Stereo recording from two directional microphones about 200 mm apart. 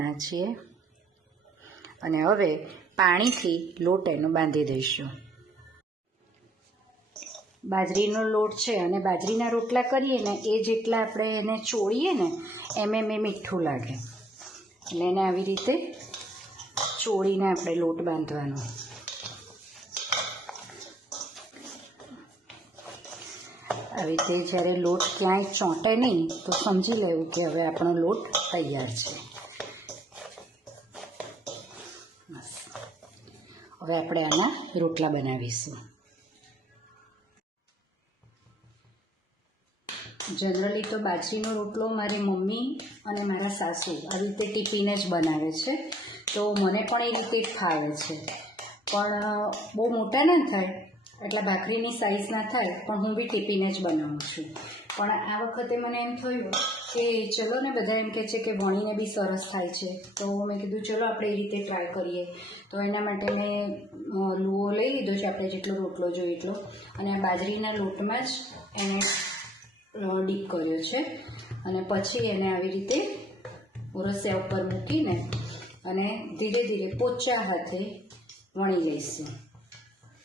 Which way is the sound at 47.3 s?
20° left (ahead or behind).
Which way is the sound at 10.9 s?
15° right (ahead or behind).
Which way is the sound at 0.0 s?
20° right (ahead or behind).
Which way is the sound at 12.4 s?
10° right (ahead or behind).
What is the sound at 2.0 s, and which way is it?
A woman's voice, 15° right (ahead or behind).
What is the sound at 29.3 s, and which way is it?
Shuffle, 10° right (ahead or behind).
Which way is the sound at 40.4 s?
20° left (ahead or behind).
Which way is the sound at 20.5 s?
Centre (ahead or behind).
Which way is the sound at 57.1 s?
25° left (ahead or behind).